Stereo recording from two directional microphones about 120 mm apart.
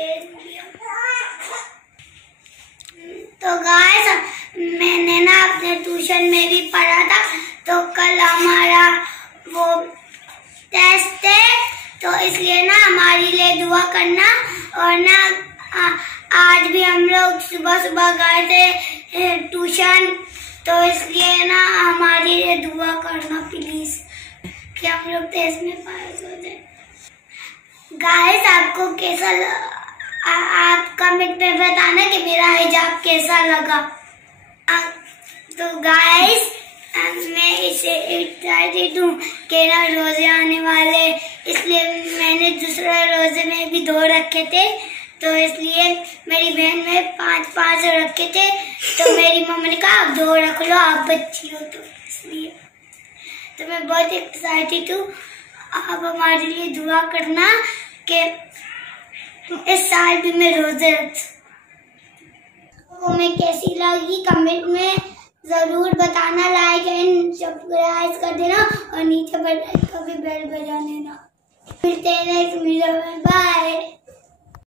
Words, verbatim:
तो गाइस मैंने ना अपने ट्यूशन में भी पढ़ा था, तो कल हमारा वो टेस्ट है, तो इसलिए ना हमारे लिए दुआ करना। और ना आ, आज भी हम लोग सुबह सुबह गए थे ट्यूशन, तो इसलिए ना हमारे लिए दुआ करना प्लीज कि हम लोग टेस्ट में पास हो जाए। गाइस आपको कैसा आ, आप कमेंट में बताना कि मेरा हिजाब कैसा लगा। आ, तो गाइस मैं इसे एक्साइटेड हूँ कि ना रोजे आने वाले, इसलिए मैंने दूसरे रोजे में भी दो रखे थे, तो इसलिए मेरी बहन में पांच पांच रखे थे, तो मेरी मम्मी ने कहा आप दो रख लो, आप बच्ची हो तो इसलिए। तो मैं बहुत एक्साइटेड हूँ, आप हमारे लिए दुआ करना कि इस साल भी मैं रोजे रख सकूं। मैं कैसी लगी कमेंट में जरूर बताना, लाइक एंड सब्सक्राइब कर देना और नीचे बटन का भी बेल बजा देना। मिलते हैं नेक्स्ट वीडियो में, बाय।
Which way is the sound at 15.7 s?
15° right (ahead or behind).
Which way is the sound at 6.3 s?
20° right (ahead or behind).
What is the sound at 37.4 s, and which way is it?
Child singing, 15° right (ahead or behind).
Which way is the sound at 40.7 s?
20° right (ahead or behind).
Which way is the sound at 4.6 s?
25° right (ahead or behind).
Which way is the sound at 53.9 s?
15° right (ahead or behind).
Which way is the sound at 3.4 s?
20° right (ahead or behind).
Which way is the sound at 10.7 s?
20° right (ahead or behind).